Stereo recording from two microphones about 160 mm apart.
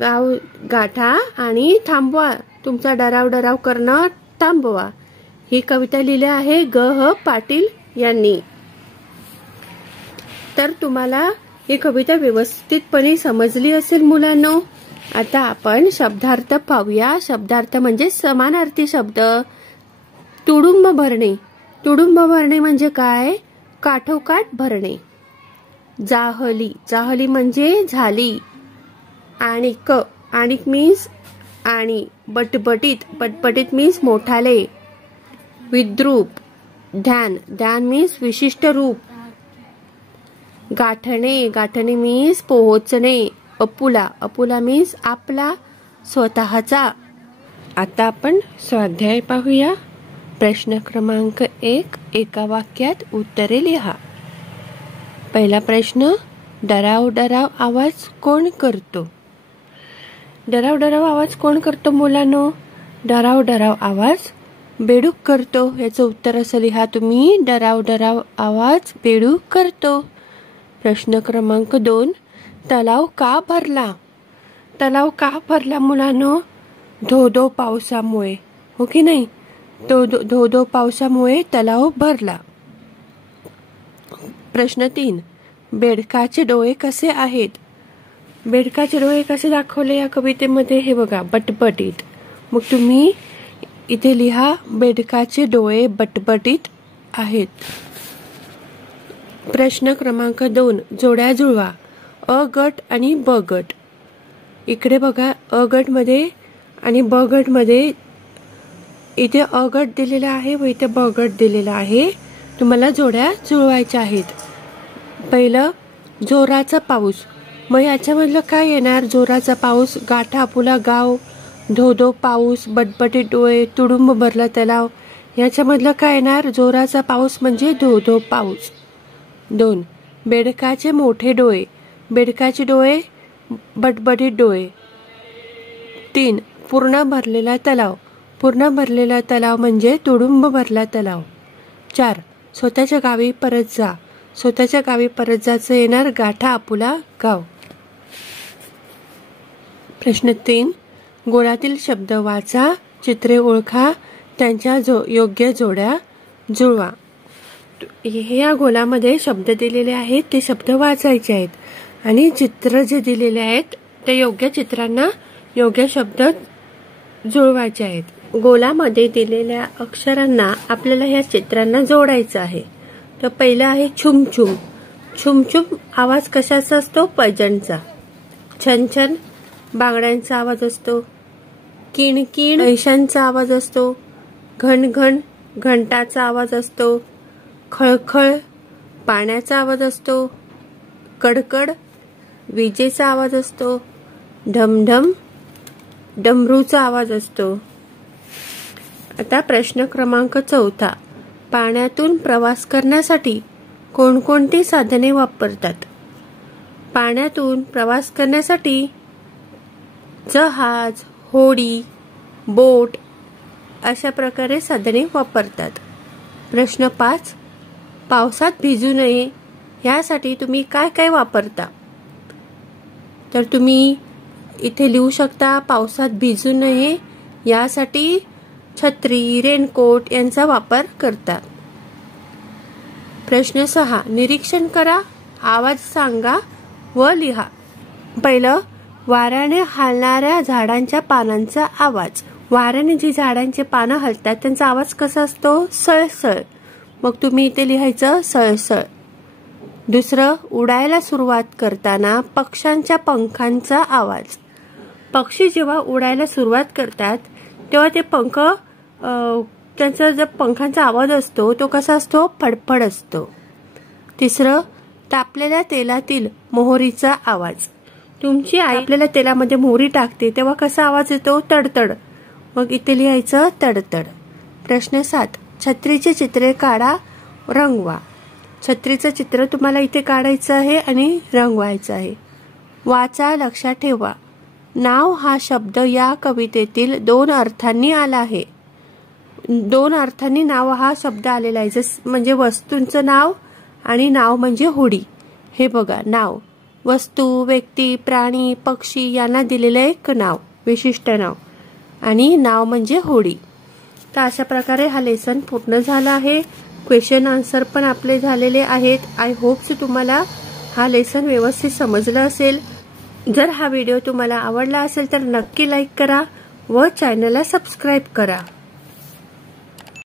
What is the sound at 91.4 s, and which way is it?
Speech, 10° left (ahead or behind).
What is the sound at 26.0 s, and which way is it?
A woman's voice, 20° left (ahead or behind).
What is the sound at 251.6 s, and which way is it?
A woman's voice, 15° left (ahead or behind).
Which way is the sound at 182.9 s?
20° left (ahead or behind).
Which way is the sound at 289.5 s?
25° left (ahead or behind).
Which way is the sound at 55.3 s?
20° left (ahead or behind).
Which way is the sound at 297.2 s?
25° left (ahead or behind).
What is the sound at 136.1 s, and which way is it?
A woman's voice, 25° left (ahead or behind).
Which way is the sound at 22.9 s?
25° left (ahead or behind).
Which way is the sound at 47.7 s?
15° left (ahead or behind).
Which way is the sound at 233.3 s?
25° left (ahead or behind).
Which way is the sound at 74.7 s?
5° left (ahead or behind).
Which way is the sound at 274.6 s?
20° left (ahead or behind).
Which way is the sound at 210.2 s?
15° left (ahead or behind).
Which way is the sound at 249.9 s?
15° left (ahead or behind).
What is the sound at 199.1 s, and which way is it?
A woman's voice, 15° left (ahead or behind).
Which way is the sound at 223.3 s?
20° left (ahead or behind).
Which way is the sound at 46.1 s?
25° left (ahead or behind).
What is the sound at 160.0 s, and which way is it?
A woman's voice, 10° left (ahead or behind).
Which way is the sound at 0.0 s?
20° left (ahead or behind).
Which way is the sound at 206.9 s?
15° left (ahead or behind).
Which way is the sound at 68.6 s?
20° left (ahead or behind).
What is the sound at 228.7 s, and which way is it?
A woman's voice, 20° left (ahead or behind).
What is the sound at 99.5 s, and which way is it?
Speech, 30° left (ahead or behind).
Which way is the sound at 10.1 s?
20° left (ahead or behind).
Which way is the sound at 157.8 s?
10° left (ahead or behind).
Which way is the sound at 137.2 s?
25° left (ahead or behind).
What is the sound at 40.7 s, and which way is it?
A woman's voice, 25° left (ahead or behind).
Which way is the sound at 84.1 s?
25° left (ahead or behind).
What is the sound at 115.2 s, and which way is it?
Speech, 25° left (ahead or behind).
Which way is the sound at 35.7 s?
20° left (ahead or behind).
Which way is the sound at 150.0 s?
25° left (ahead or behind).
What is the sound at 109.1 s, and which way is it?
Speech, 20° left (ahead or behind).